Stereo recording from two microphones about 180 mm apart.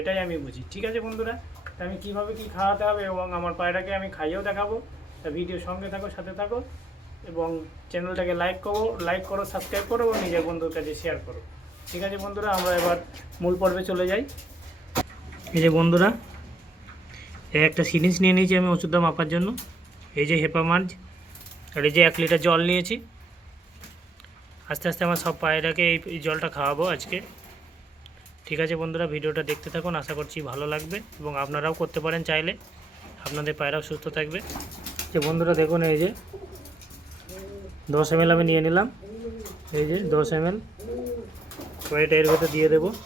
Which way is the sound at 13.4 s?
10° left (ahead or behind).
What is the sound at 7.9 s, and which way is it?
Speech, 5° left (ahead or behind).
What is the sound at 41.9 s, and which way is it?
Speech, 15° right (ahead or behind).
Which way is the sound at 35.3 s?
15° right (ahead or behind).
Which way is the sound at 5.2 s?
10° left (ahead or behind).